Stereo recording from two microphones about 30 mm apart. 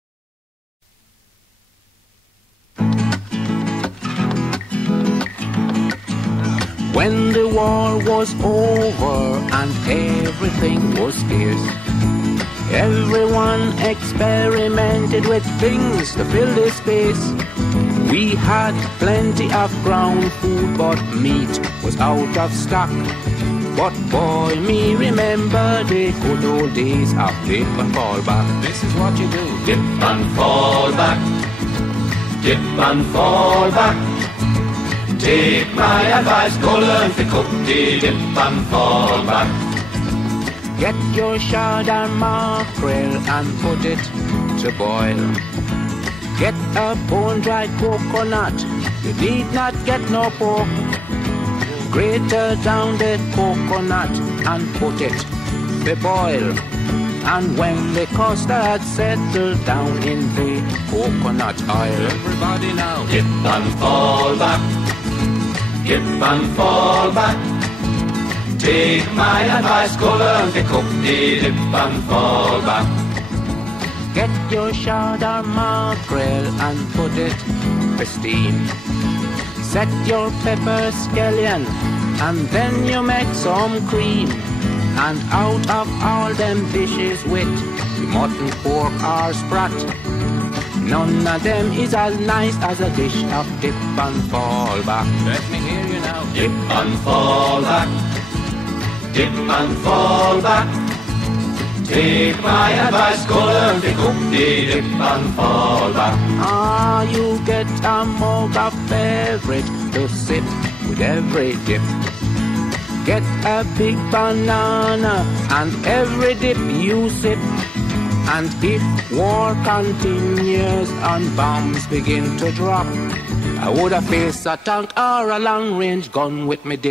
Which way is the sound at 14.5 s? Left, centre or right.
Left.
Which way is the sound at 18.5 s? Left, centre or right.
Centre.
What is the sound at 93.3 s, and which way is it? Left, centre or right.
Music, left.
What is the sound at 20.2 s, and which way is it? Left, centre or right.
Music, left.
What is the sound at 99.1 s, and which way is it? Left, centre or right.
Music, left.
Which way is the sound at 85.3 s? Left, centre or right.
Left.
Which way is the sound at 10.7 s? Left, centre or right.
Left.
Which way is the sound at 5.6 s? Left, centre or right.
Centre.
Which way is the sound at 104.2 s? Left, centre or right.
Centre.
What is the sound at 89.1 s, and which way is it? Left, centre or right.
Music, left.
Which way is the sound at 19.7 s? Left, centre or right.
Left.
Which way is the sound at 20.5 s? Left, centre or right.
Left.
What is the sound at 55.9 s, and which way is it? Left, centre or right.
Music, left.